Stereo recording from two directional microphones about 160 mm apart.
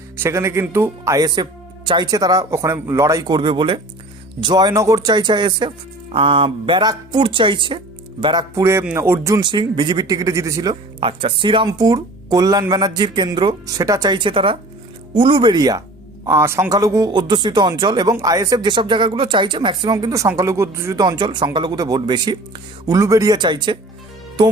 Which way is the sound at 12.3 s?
20° right (ahead or behind).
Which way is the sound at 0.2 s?
15° right (ahead or behind).